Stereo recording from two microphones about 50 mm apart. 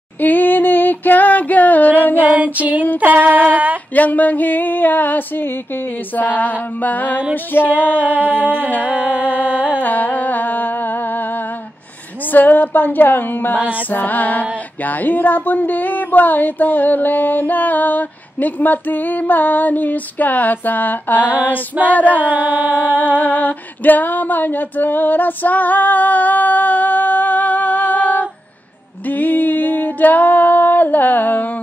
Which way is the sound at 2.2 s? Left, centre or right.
Right.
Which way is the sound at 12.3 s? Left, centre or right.
Left.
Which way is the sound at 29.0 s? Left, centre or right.
Left.